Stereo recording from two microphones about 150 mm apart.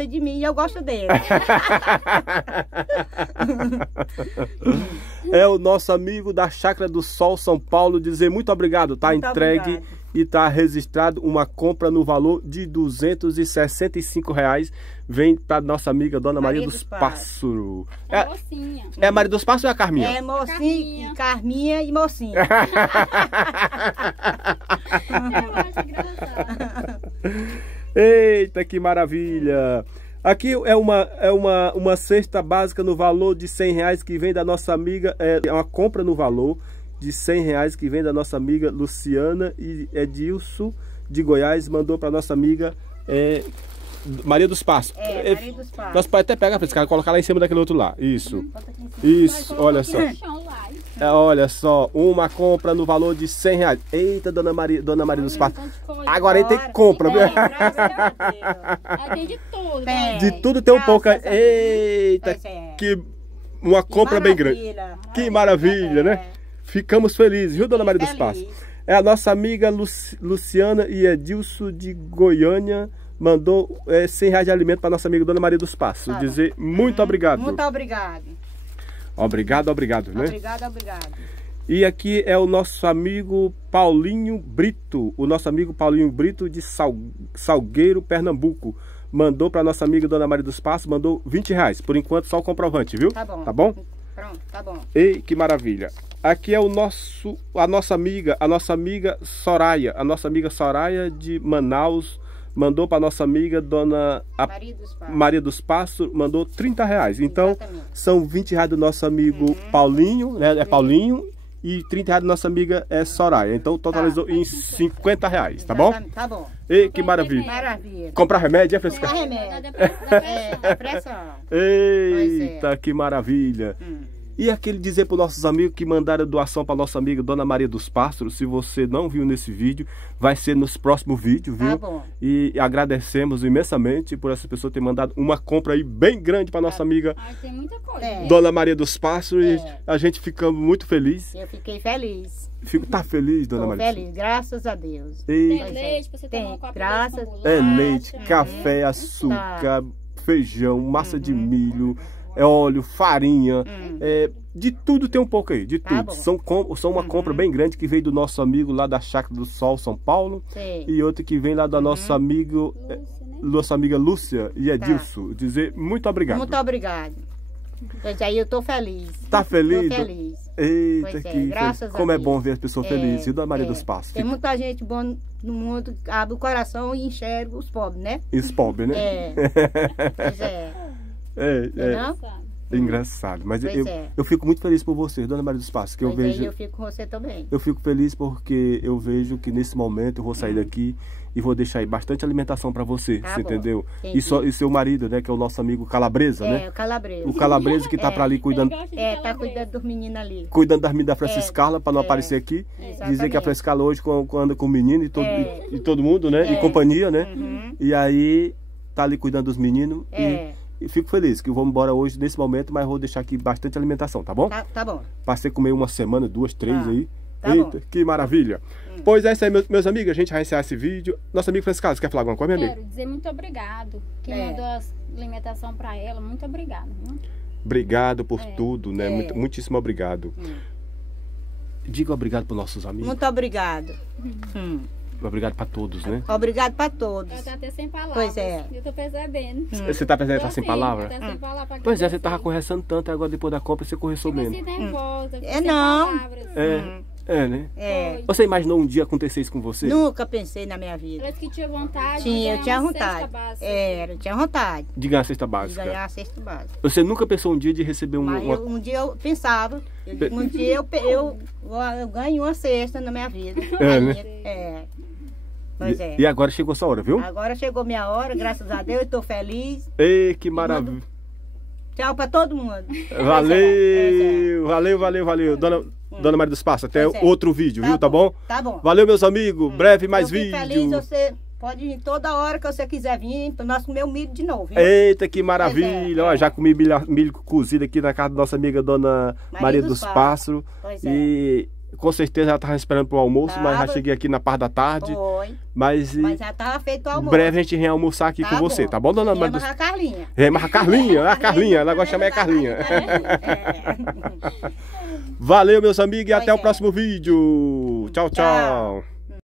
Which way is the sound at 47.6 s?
40° right (ahead or behind).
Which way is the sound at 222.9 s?
15° left (ahead or behind).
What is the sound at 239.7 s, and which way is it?
Speech, 5° left (ahead or behind).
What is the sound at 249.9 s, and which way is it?
Speech, centre (ahead or behind).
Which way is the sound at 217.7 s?
20° right (ahead or behind).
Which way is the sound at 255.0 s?
10° right (ahead or behind).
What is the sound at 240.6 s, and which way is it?
Speech, 5° right (ahead or behind).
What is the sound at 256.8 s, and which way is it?
Speech, 10° right (ahead or behind).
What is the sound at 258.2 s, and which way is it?
Speech, 10° left (ahead or behind).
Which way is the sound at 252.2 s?
Centre (ahead or behind).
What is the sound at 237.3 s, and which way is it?
Speech, 55° left (ahead or behind).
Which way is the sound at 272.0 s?
10° left (ahead or behind).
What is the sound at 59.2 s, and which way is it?
Speech, 60° left (ahead or behind).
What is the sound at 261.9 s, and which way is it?
Speech, centre (ahead or behind).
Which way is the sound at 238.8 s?
55° left (ahead or behind).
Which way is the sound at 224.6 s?
Centre (ahead or behind).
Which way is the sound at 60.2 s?
20° right (ahead or behind).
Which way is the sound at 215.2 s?
20° right (ahead or behind).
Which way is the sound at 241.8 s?
10° right (ahead or behind).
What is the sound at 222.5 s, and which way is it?
A woman's voice, 30° left (ahead or behind).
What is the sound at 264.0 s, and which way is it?
Speech, centre (ahead or behind).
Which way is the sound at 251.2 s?
55° left (ahead or behind).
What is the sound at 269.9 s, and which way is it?
Speech, 10° right (ahead or behind).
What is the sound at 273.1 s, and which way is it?
Speech, 10° right (ahead or behind).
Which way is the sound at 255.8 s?
5° left (ahead or behind).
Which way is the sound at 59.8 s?
5° left (ahead or behind).